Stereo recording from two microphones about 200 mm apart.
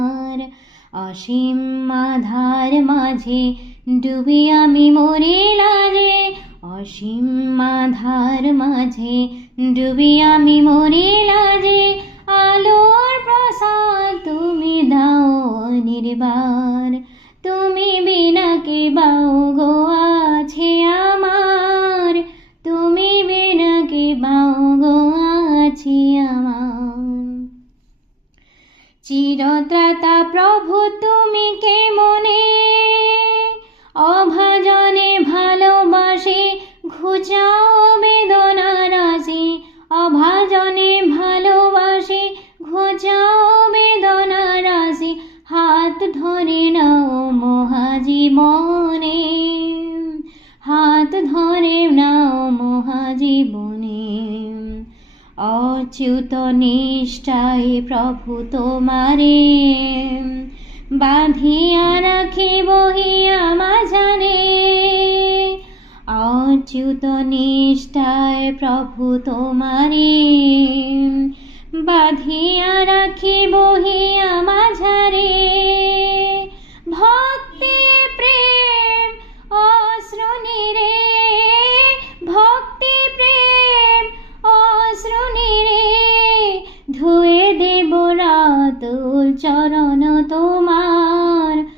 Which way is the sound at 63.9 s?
20° right (ahead or behind).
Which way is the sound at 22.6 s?
20° right (ahead or behind).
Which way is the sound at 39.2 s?
20° right (ahead or behind).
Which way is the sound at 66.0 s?
20° right (ahead or behind).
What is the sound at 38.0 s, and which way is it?
Music, 15° right (ahead or behind).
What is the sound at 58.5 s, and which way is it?
Female singing, 25° right (ahead or behind).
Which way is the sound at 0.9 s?
20° right (ahead or behind).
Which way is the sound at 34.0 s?
20° right (ahead or behind).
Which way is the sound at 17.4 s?
20° right (ahead or behind).